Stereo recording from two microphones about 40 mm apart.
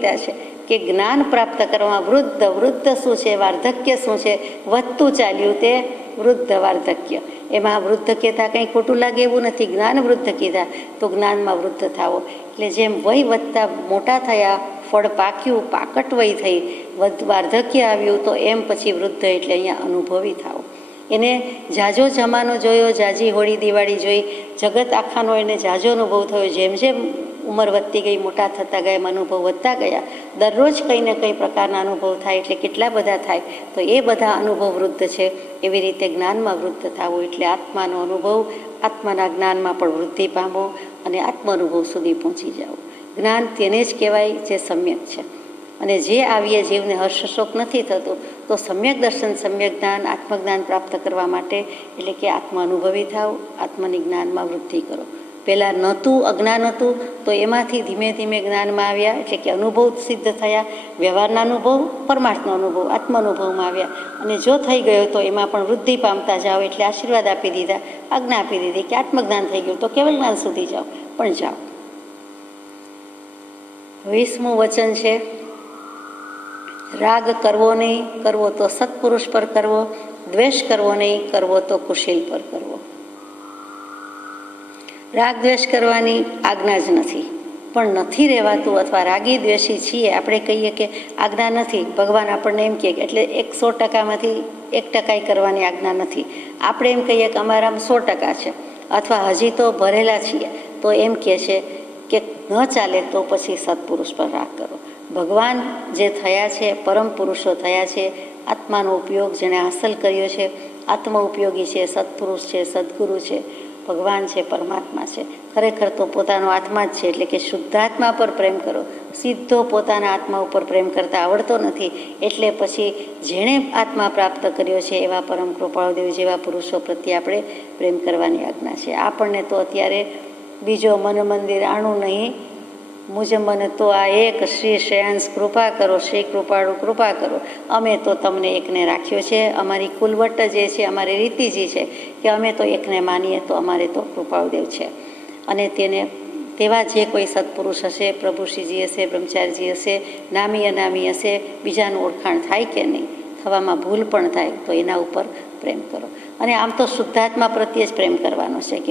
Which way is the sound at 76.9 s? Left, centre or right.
Right.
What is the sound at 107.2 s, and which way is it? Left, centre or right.
A woman's voice, right.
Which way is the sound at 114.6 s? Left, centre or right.
Right.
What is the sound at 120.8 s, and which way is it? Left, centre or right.
A man's voice, right.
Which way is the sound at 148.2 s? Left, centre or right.
Right.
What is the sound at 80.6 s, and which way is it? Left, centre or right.
A woman's voice, right.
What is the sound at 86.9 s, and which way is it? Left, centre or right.
A woman's voice, right.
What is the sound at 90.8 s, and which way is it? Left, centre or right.
A woman's voice, right.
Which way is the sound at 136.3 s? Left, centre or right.
Right.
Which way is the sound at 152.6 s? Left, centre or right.
Right.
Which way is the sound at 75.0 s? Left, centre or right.
Right.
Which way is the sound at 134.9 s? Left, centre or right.
Right.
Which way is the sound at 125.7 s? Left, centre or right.
Right.